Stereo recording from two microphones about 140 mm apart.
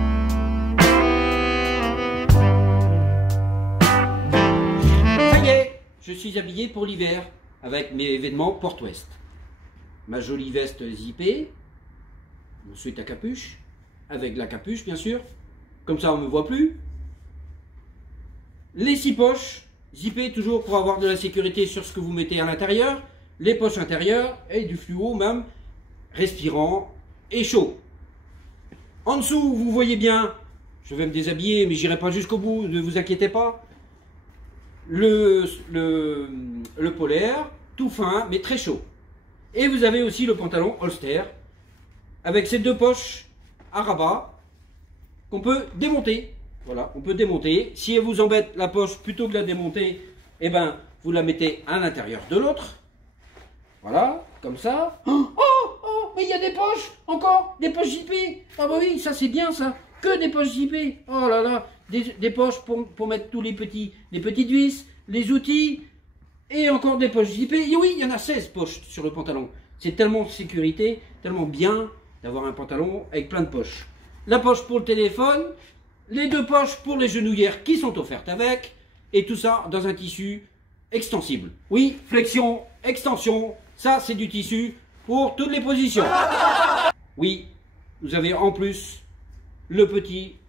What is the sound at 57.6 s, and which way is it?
A man's voice, 45° left (ahead or behind).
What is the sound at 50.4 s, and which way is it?
A man's voice, 45° left (ahead or behind).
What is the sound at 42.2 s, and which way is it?
A man's voice, 45° left (ahead or behind).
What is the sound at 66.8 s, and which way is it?
A man's voice, 40° left (ahead or behind).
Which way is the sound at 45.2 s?
45° left (ahead or behind).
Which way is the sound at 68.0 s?
55° left (ahead or behind).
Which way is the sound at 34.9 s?
45° left (ahead or behind).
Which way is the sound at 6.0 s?
45° left (ahead or behind).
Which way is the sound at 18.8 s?
45° left (ahead or behind).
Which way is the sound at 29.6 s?
45° left (ahead or behind).